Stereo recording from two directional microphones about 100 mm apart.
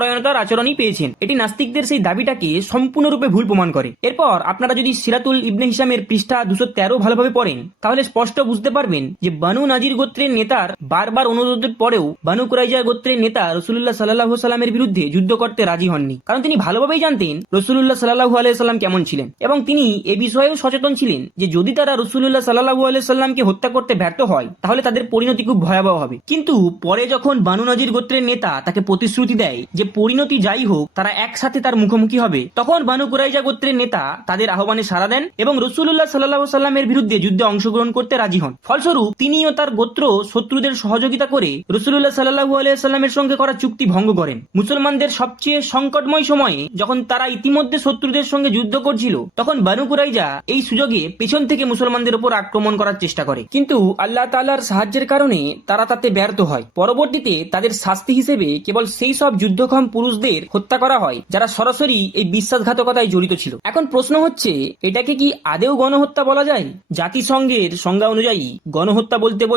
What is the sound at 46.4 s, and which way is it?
Speech, 25° right (ahead or behind).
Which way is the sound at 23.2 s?
25° right (ahead or behind).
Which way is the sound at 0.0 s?
20° right (ahead or behind).